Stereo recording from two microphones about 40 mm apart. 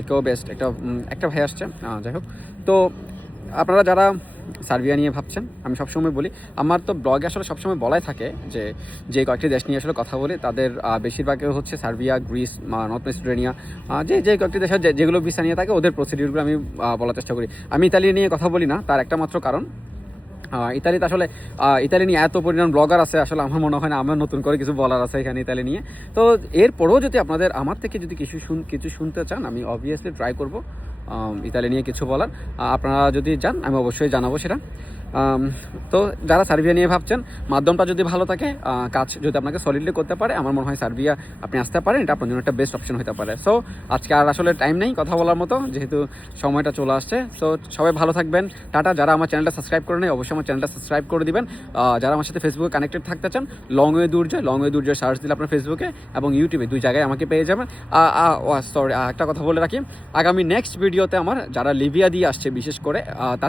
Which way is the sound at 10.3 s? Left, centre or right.
Left.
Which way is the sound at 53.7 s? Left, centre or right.
Right.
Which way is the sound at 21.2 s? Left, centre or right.
Left.